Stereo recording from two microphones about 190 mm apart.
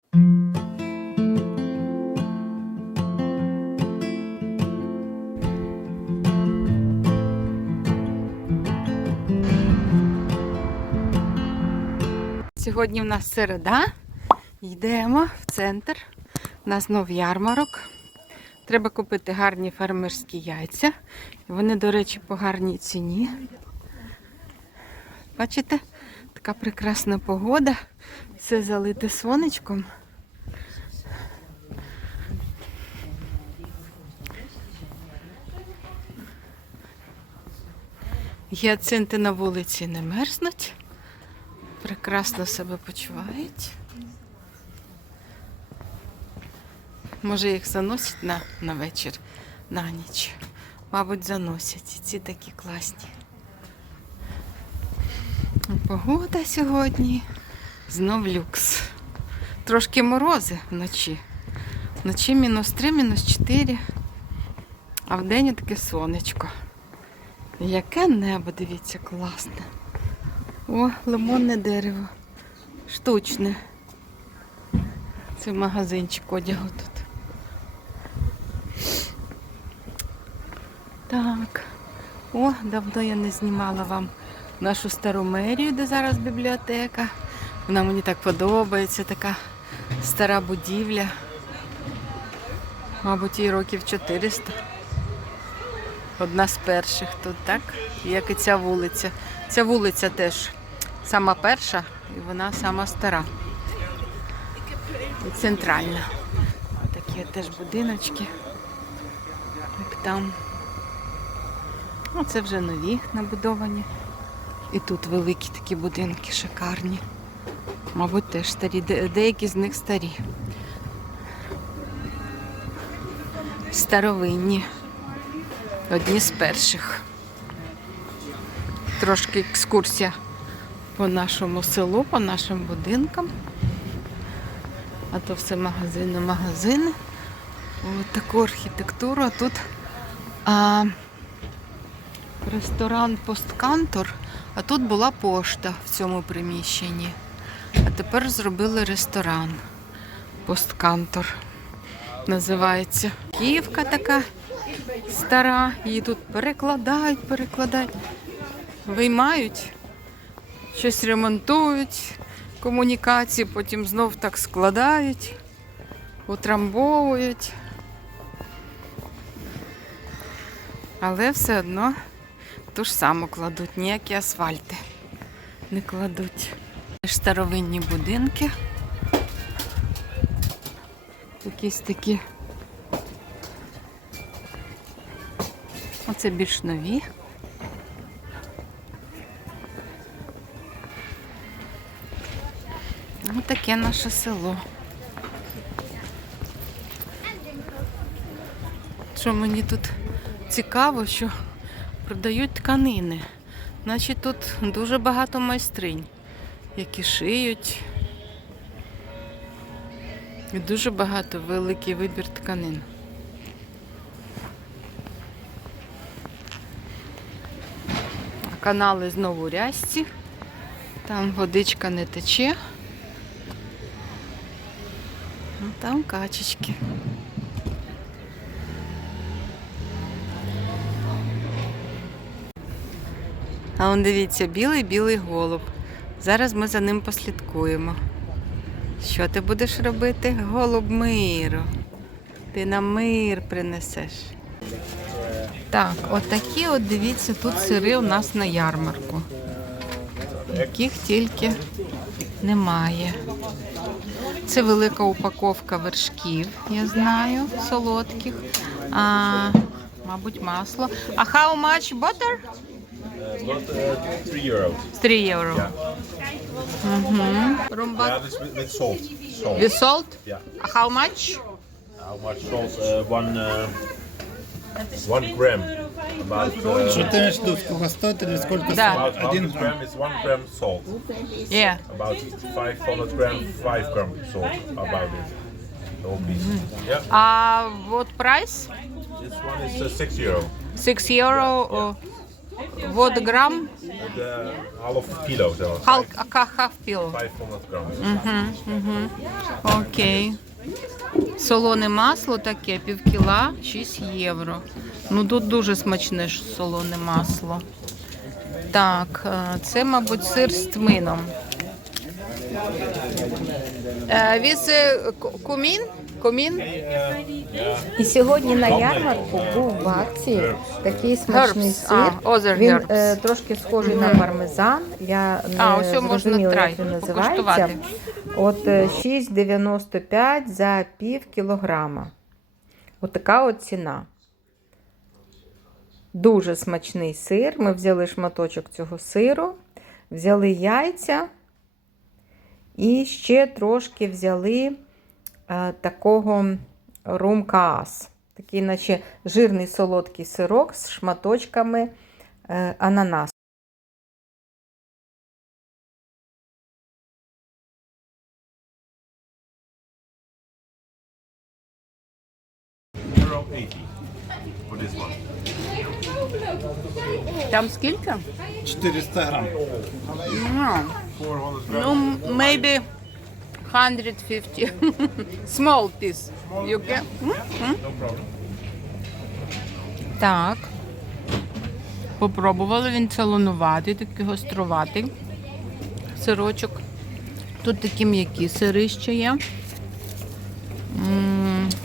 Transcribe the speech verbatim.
Сьогодні в нас середа, йдемо в центр, у нас знов ярмарок. Треба купити гарні фермерські яйця. Вони, до речі, по гарній ціні. Бачите, така прекрасна погода, все залите сонечком. Гіацинти на вулиці не мерзнуть. Прекрасно себе почувають. Може їх заносять на, на вечір, на ніч. Мабуть, заносять. Ці такі класні. Погода сьогодні знов люкс. Трошки морози вночі. Вночі мінус три, мінус чотири. А вдень таке сонечко. Яке небо, дивіться, класне. О, лимонне дерево. Штучне. Це магазинчик одягу тут. Так. О, давно я не знімала вам нашу стару мерію, де зараз бібліотека. Вона мені так подобається, така стара будівля. Мабуть, їй років чотириста. Одна з перших тут, так? Як і ця вулиця. Ця вулиця теж сама перша, і вона сама стара. І центральна. Такі теж будиночки. Як там. Оце вже нові набудовані. І тут великі такі будинки, шикарні. Мабуть, теж старі. Деякі з них старі. Старовинні. Одні з перших. Трошки екскурсія по нашому селу, по нашим будинкам. А то все магазини, магазини. Ось таку архітектуру. А тут а, ресторан Посткантор, а тут була пошта в цьому приміщенні. А тепер зробили ресторан Посткантор. Називається. Київка така стара. Її тут перекладають, перекладають. Виймають, щось ремонтують, комунікації, потім знов так складають, утрамбовують. Але все одно ту ж саму кладуть, ніякі асфальти не кладуть. Старовинні будинки. Якісь такі. Оце більш нові. Ось таке наше село. Що мені тут цікаво, що продають тканини. Значить, тут дуже багато майстринь, які шиють. І дуже багато великий вибір тканин. Канали знову рясці. Там водичка не тече. Ну, там качечки. А он, дивіться, білий-білий голуб. Зараз ми за ним послідкуємо. Що ти будеш робити? Голуб миру. Ти нам мир принесеш. Так, отакі от, дивіться, тут сири у нас на ярмарку. Яких тільки немає. Це велика упаковка вершків, я знаю, солодких. А, мабуть, масло. А how much butter? three euros. three euro. Yeah. Mm-hmm. Rumba. Yeah, with, with salt. salt. With salt? Yeah. How much? How much salt? Uh, one, uh, one gram. About, uh, Считаешь, что сколько стоит или сколько да. стоит? Один грамм is one gram salt. Yeah. About five hundred gram, five gram salt. About it. All pieces. Yeah. А uh, what price? This one is uh, six euro. Six euro. Yeah. Or what gram? Uh, half kilo. So half, half, half kilo. five hundred grams. Угу, угу. Окей. Солоне масло таке, пів кіла, шість євро. Ну тут дуже смачне солоне масло. Так, це, мабуть, сир з тмином. Віз кумін? Кумін? І сьогодні на ярмарку був в акції такий смачний сир. Він е, трошки схожий mm-hmm. на пармезан. Я не зрозуміла, як він називається. От шість дев'яносто п'ять за пів кілограма. От така от ціна. Дуже смачний сир. Ми взяли шматочок цього сиру, взяли яйця і ще трошки взяли е, такого рум-каас. Такий, наче жирний солодкий сирок з шматочками е, ананасу. Там скільки? чотириста грам. No. Ну, maybe one fifty. Small piece. You can? Mm-hmm. Так. Попробували, він солонуватий, такий гоструватий сирочок. Тут такі м'які сири ще є.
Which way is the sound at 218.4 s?
10° left (ahead or behind).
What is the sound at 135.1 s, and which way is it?
Speech, 10° left (ahead or behind).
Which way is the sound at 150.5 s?
10° left (ahead or behind).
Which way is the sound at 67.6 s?
Centre (ahead or behind).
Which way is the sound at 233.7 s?
5° left (ahead or behind).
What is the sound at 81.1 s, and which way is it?
Speech, 5° left (ahead or behind).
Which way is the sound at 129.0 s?
10° left (ahead or behind).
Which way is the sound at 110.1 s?
Centre (ahead or behind).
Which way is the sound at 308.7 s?
15° left (ahead or behind).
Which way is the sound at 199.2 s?
Centre (ahead or behind).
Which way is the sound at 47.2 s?
5° left (ahead or behind).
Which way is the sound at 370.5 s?
10° left (ahead or behind).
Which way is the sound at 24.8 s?
10° left (ahead or behind).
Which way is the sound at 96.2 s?
10° left (ahead or behind).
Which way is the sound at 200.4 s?
15° left (ahead or behind).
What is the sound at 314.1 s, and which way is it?
Speech, 15° left (ahead or behind).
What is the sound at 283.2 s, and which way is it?
Speech, 10° left (ahead or behind).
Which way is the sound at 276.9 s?
50° left (ahead or behind).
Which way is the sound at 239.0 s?
5° left (ahead or behind).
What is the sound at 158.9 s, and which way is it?
Speech, centre (ahead or behind).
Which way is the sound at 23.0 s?
15° left (ahead or behind).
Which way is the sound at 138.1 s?
5° left (ahead or behind).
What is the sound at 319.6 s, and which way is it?
Speech, 25° right (ahead or behind).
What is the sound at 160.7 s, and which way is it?
Speech, 10° left (ahead or behind).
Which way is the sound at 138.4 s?
10° left (ahead or behind).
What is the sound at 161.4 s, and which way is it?
Speech, 5° left (ahead or behind).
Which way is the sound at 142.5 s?
30° left (ahead or behind).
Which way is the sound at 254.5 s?
Centre (ahead or behind).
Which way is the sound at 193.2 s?
5° left (ahead or behind).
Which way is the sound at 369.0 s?
70° left (ahead or behind).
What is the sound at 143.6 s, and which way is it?
Speech, 15° left (ahead or behind).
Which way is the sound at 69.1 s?
Centre (ahead or behind).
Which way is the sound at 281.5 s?
10° left (ahead or behind).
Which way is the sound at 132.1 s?
5° left (ahead or behind).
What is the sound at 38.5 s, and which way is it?
Speech, 5° left (ahead or behind).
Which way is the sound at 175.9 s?
Centre (ahead or behind).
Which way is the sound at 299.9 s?
10° left (ahead or behind).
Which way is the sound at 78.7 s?
15° left (ahead or behind).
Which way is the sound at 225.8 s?
Centre (ahead or behind).